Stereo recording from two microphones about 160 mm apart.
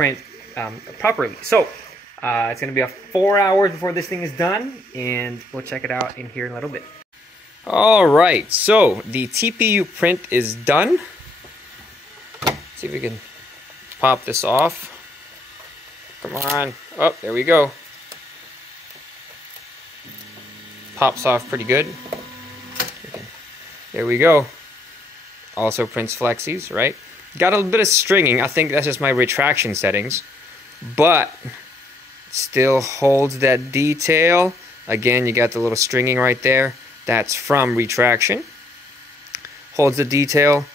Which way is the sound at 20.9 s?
15° right (ahead or behind).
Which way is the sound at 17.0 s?
15° right (ahead or behind).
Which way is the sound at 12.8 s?
15° right (ahead or behind).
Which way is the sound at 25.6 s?
15° right (ahead or behind).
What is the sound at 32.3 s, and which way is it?
Speech, 20° right (ahead or behind).